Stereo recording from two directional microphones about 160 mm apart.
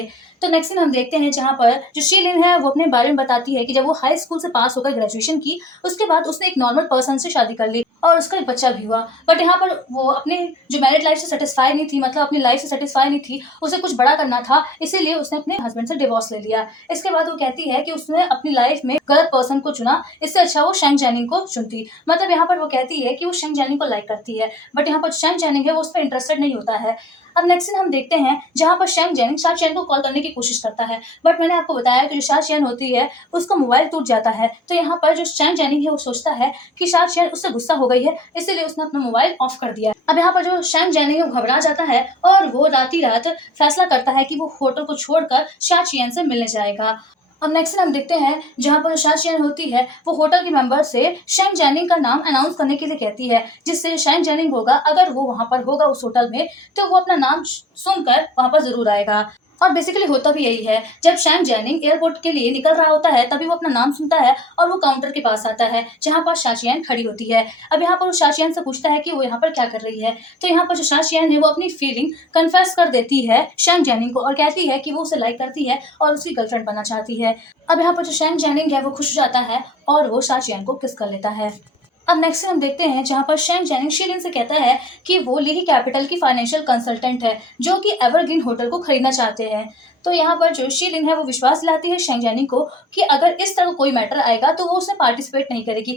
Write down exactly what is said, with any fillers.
तो नेक्स्ट हम देखते हैं जहाँ पर जो शीलिन है वो अपने बारे में बताती है कि जब वो हाई स्कूल से पास होकर ग्रेजुएशन की, उसके बाद उसने एक नॉर्मल पर्सन से शादी कर ली और उसका एक बच्चा भी हुआ। बट यहाँ पर वो अपने जो मैरिड लाइफ से सेटिस्फाई नहीं थी, मतलब अपनी लाइफ से सेटिस्फाई नहीं थी, उसे कुछ बड़ा करना था, इसीलिए उसने अपने हस्बैंड से डिवोर्स ले लिया। इसके बाद वो कहती है कि उसने अपनी लाइफ में गलत पर्सन को चुना, इससे अच्छा वो शेंग जैनिंग को चुनती। मतलब यहाँ पर वो कहती है कि वो शेंग जैनिंग को लाइक करती है, बट यहाँ पर शेंग जैनिंग है वो उस पर इंटरेस्टेड नहीं होता है। अब नेक्स्ट सीन हम देखते हैं जहाँ पर शेंग जैनिंग शा चेन को कॉल करने की कोशिश करता है, बट मैंने आपको बताया कि जो शा चेन होती है उसका मोबाइल टूट जाता है। तो यहाँ पर जो शेंग जैनिंग है वो सोचता है कि शा चेन उससे गुस्सा हो गई है, इसीलिए उसने अपना मोबाइल ऑफ कर दिया। अब यहाँ पर जो शेंग जैनिंग है वो घबरा जाता है और वो रात ही रात फैसला करता है कि वो होटल को छोड़कर शा चेन से मिलने जाएगा। अब नेक्स्ट हम देखते हैं जहाँ पर शा चेन होती है वो होटल के मेंबर से शेंग जैनिंग का नाम अनाउंस करने के लिए कहती है, जिससे शेंग जैनिंग होगा अगर वो वहाँ पर होगा उस होटल में तो वो अपना नाम सुनकर वहाँ पर जरूर आएगा। और बेसिकली होता भी यही है, जब शेंग जैनिंग एयरपोर्ट के लिए निकल रहा होता है तभी वो अपना नाम सुनता है और वो काउंटर के पास आता है जहाँ पर शा चेन खड़ी होती है। अब यहाँ पर वो शा चेन से पूछता है कि वो यहाँ पर क्या कर रही है। तो यहाँ पर जो शा चेन है वो अपनी फीलिंग कन्फेस कर देती है शेंग जैनिंग को और कहती है कि वो उसे लाइक करती है और उसकी गर्लफ्रेंड बनना चाहती है। अब यहाँ पर जो शेंग जैनिंग है वो खुश हो जाता है और वो शा चेन को किस कर लेता है। अब नेक्स्ट हम देखते हैं जहाँ पर शेंग जैनिंग शीलिन से कहता है कि वो लीही कैपिटल की फाइनेंशियल कंसल्टेंट है जो कि एवरग्रीन होटल को खरीदना चाहते हैं। तो यहाँ पर जो शीलिन है वो विश्वास दिलाती है शेंग जैनिंग को कि अगर इस तरह कोई मैटर आएगा तो वो उसमें पार्टिसिपेट नहीं करेगी,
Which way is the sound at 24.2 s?
20° left (ahead or behind).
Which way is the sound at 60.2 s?
40° left (ahead or behind).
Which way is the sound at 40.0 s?
20° left (ahead or behind).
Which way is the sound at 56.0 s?
30° left (ahead or behind).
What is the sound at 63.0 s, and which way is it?
A woman's voice, 25° left (ahead or behind).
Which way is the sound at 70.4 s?
40° left (ahead or behind).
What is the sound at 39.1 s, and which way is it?
A woman's voice, 35° left (ahead or behind).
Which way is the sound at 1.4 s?
35° left (ahead or behind).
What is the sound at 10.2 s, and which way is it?
A woman's voice, 35° left (ahead or behind).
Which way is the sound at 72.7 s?
20° left (ahead or behind).